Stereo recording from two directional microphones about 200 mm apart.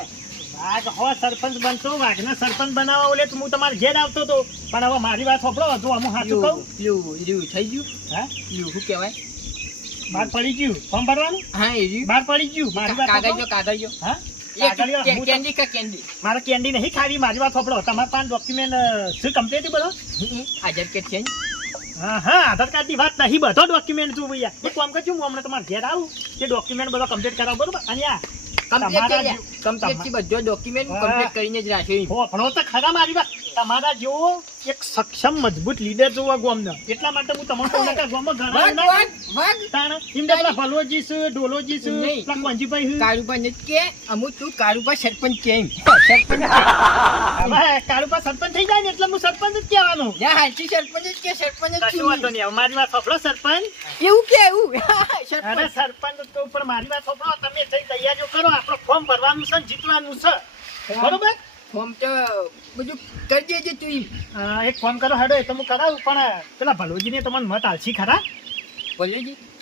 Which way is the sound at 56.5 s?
20° left (ahead or behind).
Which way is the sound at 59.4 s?
15° left (ahead or behind).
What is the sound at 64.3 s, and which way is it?
Speech, 20° left (ahead or behind).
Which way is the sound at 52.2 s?
Centre (ahead or behind).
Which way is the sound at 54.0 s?
30° left (ahead or behind).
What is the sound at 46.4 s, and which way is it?
Snicker, centre (ahead or behind).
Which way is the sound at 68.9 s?
30° left (ahead or behind).